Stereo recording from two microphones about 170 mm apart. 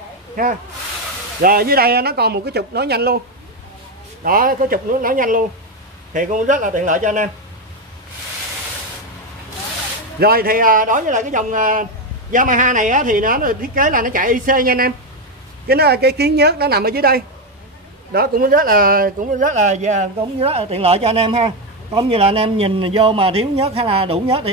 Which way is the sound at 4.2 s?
55° right (ahead or behind).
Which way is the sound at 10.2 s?
60° right (ahead or behind).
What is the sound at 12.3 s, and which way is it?
A man's voice, 50° right (ahead or behind).